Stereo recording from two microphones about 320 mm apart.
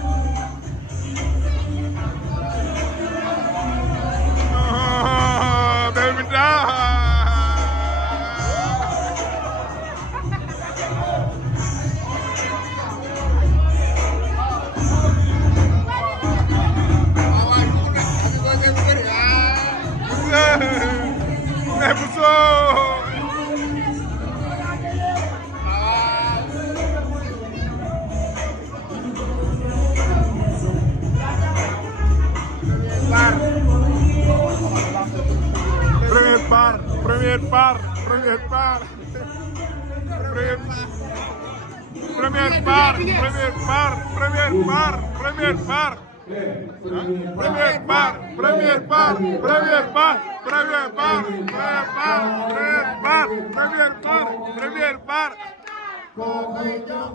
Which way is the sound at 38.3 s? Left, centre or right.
Centre.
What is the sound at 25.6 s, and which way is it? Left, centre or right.
Crowd, left.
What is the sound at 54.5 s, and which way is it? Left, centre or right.
A man's voice, centre.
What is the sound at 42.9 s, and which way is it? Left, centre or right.
Speech, right.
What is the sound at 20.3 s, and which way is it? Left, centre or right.
Chatter, centre.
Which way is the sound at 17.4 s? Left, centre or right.
Left.